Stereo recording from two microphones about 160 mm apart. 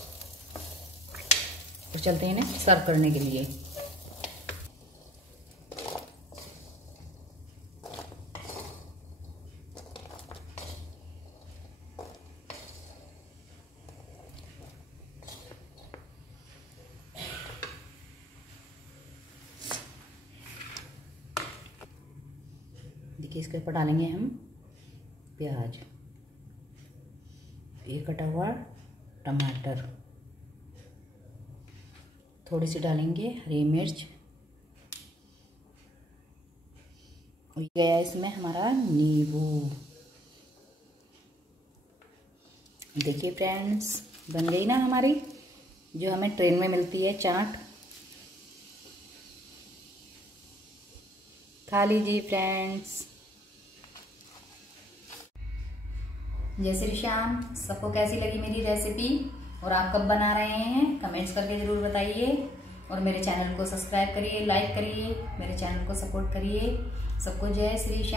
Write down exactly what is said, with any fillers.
तो चलते हैं इन्हें सर्व करने के लिए। देखिए इसके ऊपर डालेंगे हम प्याज, एक कटा हुआ टमाटर, थोड़ी सी डालेंगे हरी मिर्च। हो गया इसमें हमारा नींबू। देखिए फ्रेंड्स, बन गई ना हमारी जो हमें ट्रेन में मिलती है चाट। खा लीजिए फ्रेंड्स। जय श्री श्याम। सबको कैसी लगी मेरी रेसिपी और आप कब बना रहे हैं कमेंट्स करके ज़रूर बताइए। और मेरे चैनल को सब्सक्राइब करिए, लाइक करिए, मेरे चैनल को सपोर्ट करिए। सबको जय श्री श्याम।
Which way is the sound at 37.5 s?
25° right (ahead or behind).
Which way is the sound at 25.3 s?
25° right (ahead or behind).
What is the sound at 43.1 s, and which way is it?
Speech, 20° right (ahead or behind).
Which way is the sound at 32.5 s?
25° right (ahead or behind).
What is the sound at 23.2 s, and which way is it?
A woman's voice, 20° right (ahead or behind).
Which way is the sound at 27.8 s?
20° right (ahead or behind).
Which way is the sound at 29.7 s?
20° right (ahead or behind).